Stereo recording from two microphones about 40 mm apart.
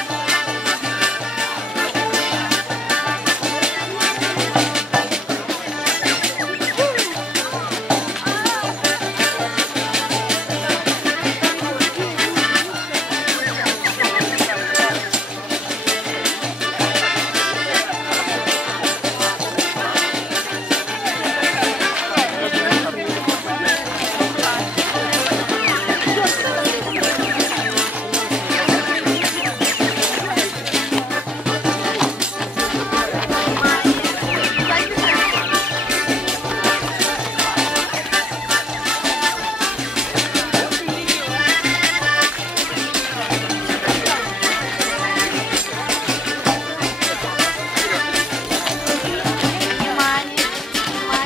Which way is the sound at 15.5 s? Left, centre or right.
Right.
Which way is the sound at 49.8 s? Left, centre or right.
Centre.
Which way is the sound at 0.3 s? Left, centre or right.
Right.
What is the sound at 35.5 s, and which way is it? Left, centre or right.
Music, right.